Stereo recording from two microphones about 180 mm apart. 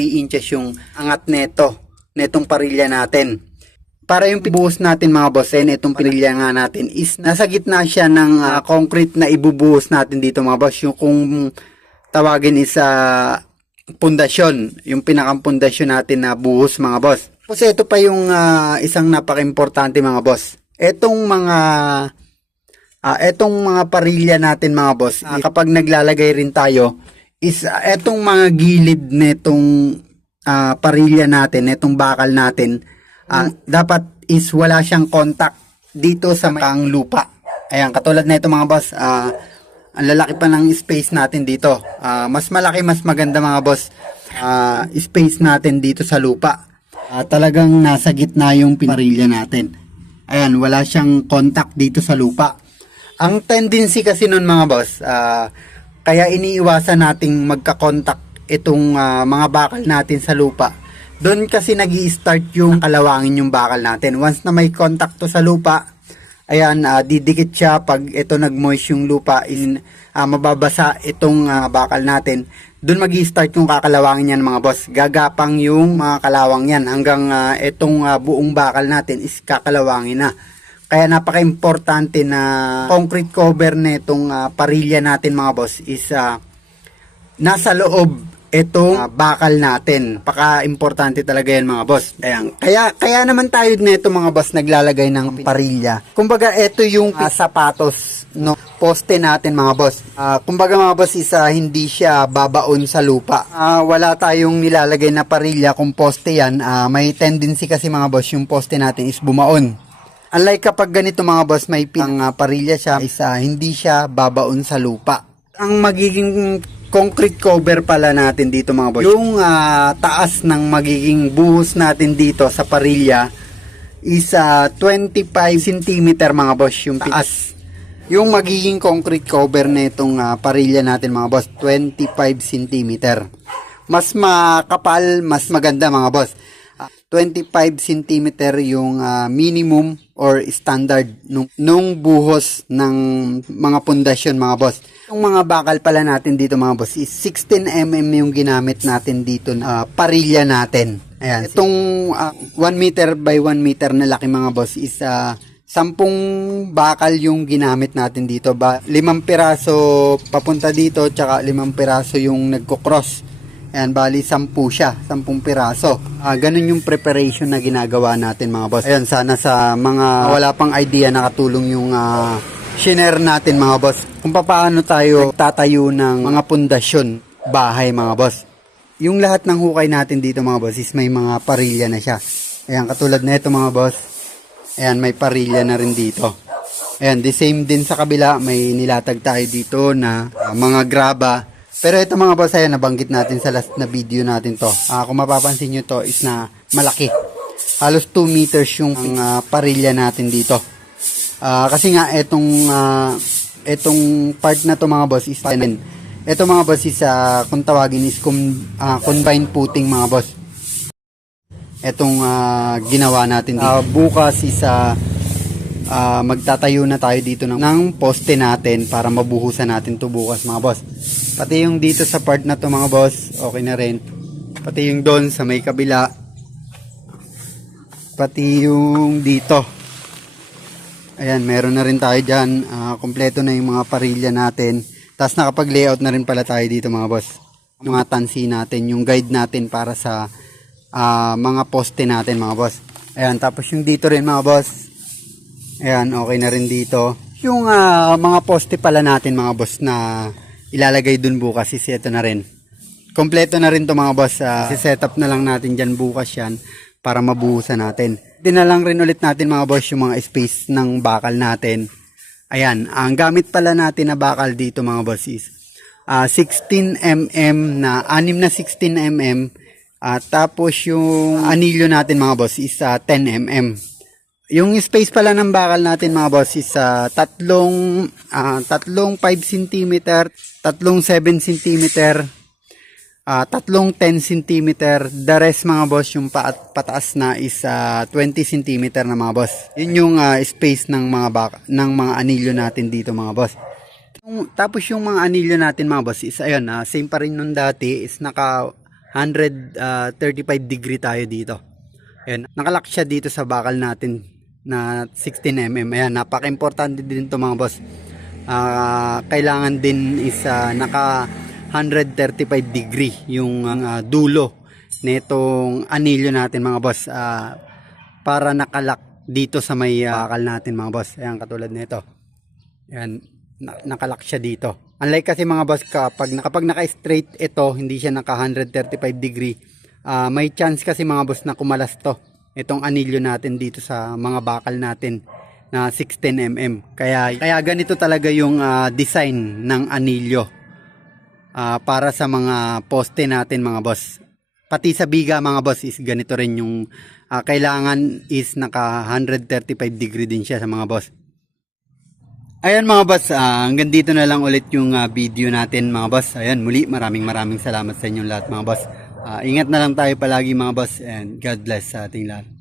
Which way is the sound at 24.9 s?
Centre (ahead or behind).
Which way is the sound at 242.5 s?
15° left (ahead or behind).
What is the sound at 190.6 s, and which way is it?
A man's voice, centre (ahead or behind).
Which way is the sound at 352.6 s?
5° left (ahead or behind).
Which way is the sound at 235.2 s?
Centre (ahead or behind).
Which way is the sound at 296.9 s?
15° left (ahead or behind).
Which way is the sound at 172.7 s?
10° left (ahead or behind).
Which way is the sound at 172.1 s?
Centre (ahead or behind).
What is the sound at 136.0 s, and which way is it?
Speech, 5° left (ahead or behind).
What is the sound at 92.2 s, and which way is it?
Speech, 10° left (ahead or behind).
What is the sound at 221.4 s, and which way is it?
Speech, centre (ahead or behind).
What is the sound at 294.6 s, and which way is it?
Speech, 10° left (ahead or behind).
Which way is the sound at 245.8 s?
10° left (ahead or behind).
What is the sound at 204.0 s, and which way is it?
Speech, 5° left (ahead or behind).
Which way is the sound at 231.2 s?
5° left (ahead or behind).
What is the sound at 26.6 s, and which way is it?
Speech, 30° left (ahead or behind).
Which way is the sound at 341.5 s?
Centre (ahead or behind).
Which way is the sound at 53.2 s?
25° left (ahead or behind).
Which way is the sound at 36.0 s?
15° left (ahead or behind).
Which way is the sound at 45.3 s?
5° right (ahead or behind).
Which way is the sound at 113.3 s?
10° left (ahead or behind).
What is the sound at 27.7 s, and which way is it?
Speech, 10° left (ahead or behind).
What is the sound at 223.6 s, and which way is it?
Speech, centre (ahead or behind).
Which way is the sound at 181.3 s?
25° left (ahead or behind).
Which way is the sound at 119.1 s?
5° right (ahead or behind).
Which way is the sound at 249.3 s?
Centre (ahead or behind).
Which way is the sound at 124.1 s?
15° left (ahead or behind).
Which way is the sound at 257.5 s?
20° left (ahead or behind).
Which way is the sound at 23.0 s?
15° left (ahead or behind).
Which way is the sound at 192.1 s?
10° right (ahead or behind).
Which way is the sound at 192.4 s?
5° left (ahead or behind).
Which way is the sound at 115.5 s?
15° left (ahead or behind).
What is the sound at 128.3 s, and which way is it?
A man's voice, 5° left (ahead or behind).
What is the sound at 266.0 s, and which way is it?
Speech, 10° left (ahead or behind).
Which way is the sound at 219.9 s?
15° right (ahead or behind).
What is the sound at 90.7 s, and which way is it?
Speech, 5° left (ahead or behind).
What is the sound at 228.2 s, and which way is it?
Speech, 15° left (ahead or behind).